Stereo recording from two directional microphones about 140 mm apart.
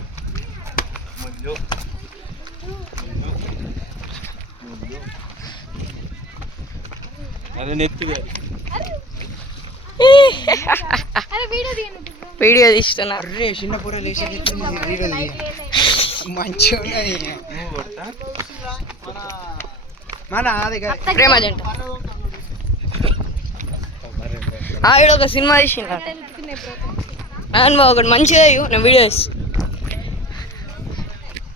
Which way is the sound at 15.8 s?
40° left (ahead or behind).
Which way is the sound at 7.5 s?
55° right (ahead or behind).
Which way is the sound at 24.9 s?
55° left (ahead or behind).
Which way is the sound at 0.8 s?
90° left.